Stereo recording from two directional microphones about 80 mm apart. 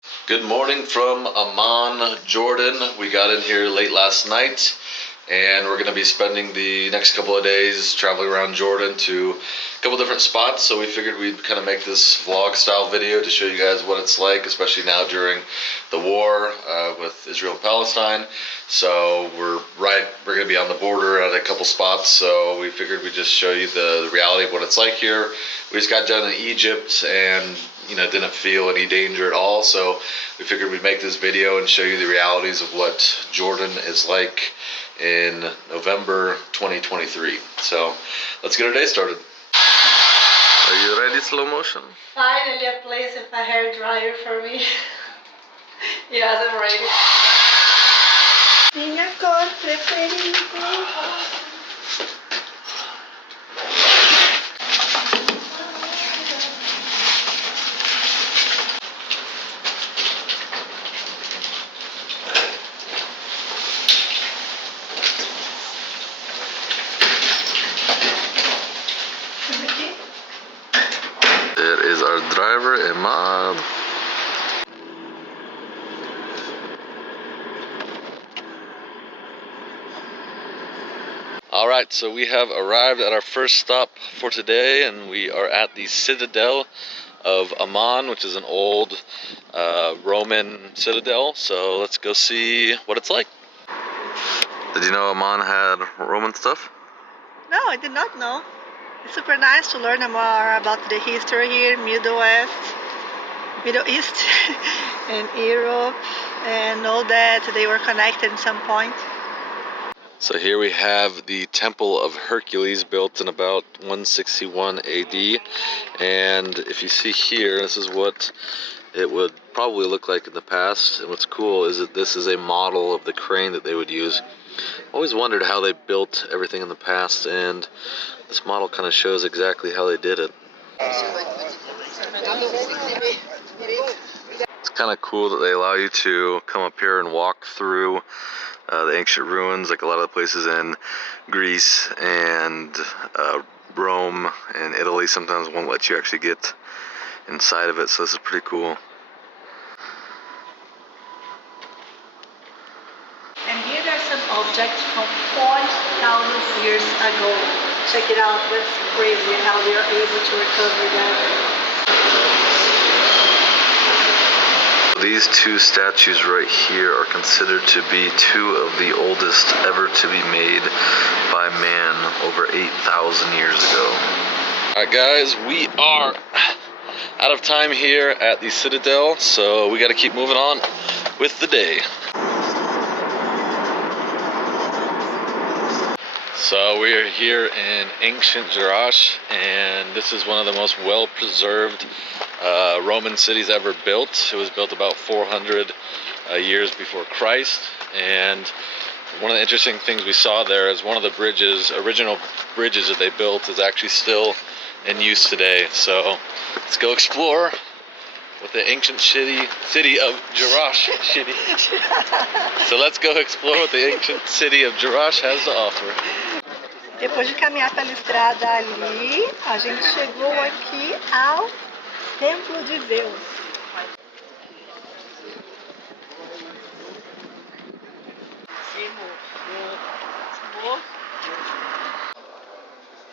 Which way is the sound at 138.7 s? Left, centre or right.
Left.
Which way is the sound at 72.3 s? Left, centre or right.
Left.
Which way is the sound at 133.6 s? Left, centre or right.
Right.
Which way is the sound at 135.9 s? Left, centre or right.
Centre.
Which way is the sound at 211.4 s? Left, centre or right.
Right.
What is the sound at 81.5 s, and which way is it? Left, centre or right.
Speech, centre.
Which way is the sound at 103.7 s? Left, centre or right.
Centre.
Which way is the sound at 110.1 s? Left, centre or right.
Centre.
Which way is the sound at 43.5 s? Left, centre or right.
Centre.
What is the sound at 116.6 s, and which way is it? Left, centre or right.
Speech, left.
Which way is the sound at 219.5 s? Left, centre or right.
Left.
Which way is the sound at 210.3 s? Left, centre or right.
Right.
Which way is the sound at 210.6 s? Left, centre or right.
Centre.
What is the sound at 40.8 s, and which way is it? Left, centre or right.
Speech, left.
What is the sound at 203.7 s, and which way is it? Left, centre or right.
Speech, centre.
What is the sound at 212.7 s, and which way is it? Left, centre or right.
Speech, centre.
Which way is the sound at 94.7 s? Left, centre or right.
Left.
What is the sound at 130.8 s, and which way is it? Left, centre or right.
Speech, right.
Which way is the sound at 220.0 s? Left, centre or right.
Left.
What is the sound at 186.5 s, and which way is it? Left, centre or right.
Speech, centre.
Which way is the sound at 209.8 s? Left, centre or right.
Centre.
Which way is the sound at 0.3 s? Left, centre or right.
Centre.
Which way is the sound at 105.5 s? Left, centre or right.
Centre.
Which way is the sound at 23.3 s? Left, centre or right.
Centre.